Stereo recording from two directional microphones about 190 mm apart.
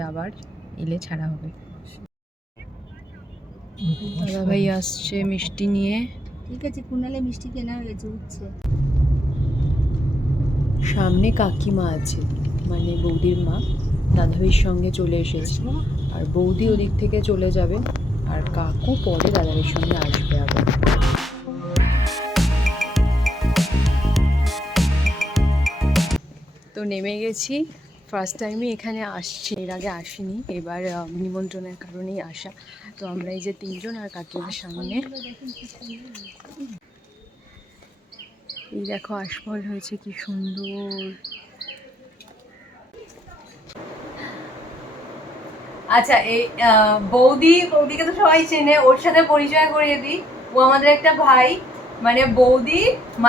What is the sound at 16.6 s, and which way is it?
Speech, 30° left (ahead or behind).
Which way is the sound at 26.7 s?
Centre (ahead or behind).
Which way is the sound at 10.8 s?
40° left (ahead or behind).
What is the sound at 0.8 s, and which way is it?
Speech, 5° right (ahead or behind).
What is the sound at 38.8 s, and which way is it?
Speech, 5° left (ahead or behind).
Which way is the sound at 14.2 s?
30° left (ahead or behind).